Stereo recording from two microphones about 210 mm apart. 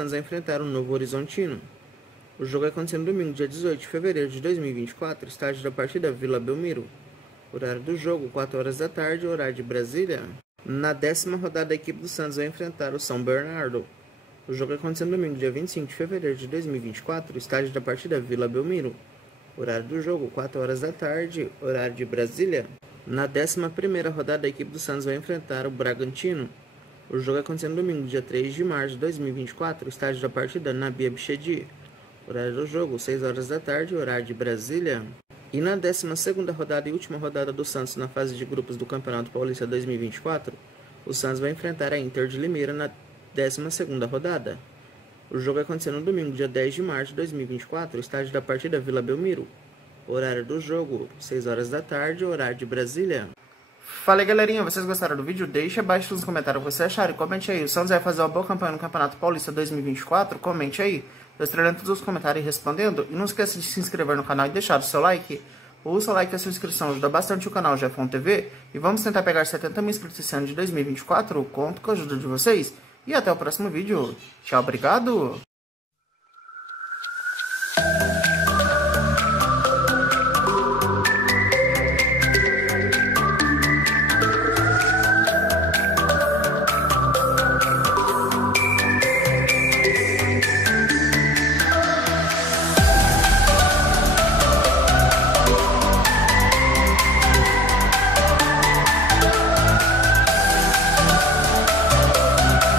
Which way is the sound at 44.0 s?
15° right (ahead or behind).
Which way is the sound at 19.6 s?
15° right (ahead or behind).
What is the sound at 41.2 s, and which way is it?
Speech, 15° right (ahead or behind).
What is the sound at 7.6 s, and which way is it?
A man's voice, 10° right (ahead or behind).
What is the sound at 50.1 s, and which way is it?
Speech, 15° right (ahead or behind).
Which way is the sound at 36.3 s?
20° right (ahead or behind).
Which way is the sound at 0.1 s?
10° right (ahead or behind).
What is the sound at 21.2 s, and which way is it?
Speech, 10° right (ahead or behind).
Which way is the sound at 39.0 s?
15° right (ahead or behind).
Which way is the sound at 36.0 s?
Centre (ahead or behind).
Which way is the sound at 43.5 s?
Centre (ahead or behind).